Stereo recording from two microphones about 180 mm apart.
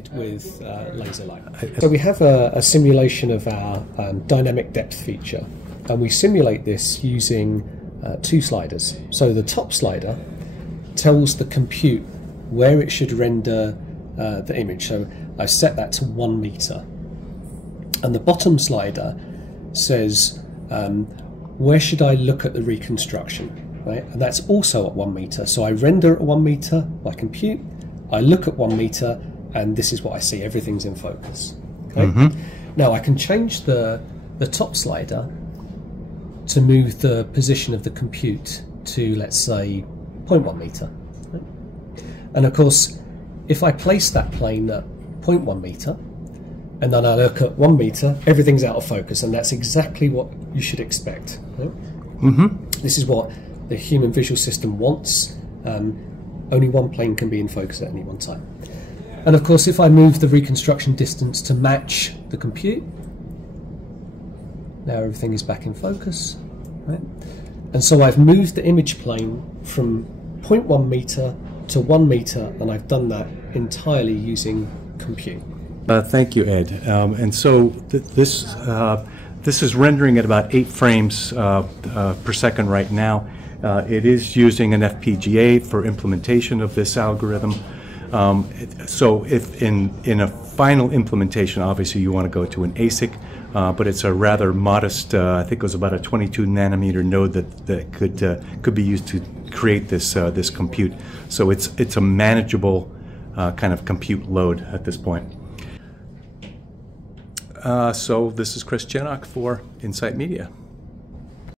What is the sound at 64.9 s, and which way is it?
Speech, 60° left (ahead or behind).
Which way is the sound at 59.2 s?
60° left (ahead or behind).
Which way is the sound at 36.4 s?
60° left (ahead or behind).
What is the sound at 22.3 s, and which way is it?
Speech, 40° left (ahead or behind).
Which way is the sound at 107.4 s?
Centre (ahead or behind).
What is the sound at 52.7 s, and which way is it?
Speech, 50° left (ahead or behind).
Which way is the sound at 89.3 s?
Centre (ahead or behind).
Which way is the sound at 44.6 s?
60° left (ahead or behind).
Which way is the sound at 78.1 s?
35° right (ahead or behind).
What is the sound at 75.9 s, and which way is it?
Speech, 15° right (ahead or behind).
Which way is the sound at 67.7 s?
60° left (ahead or behind).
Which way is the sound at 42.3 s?
60° left (ahead or behind).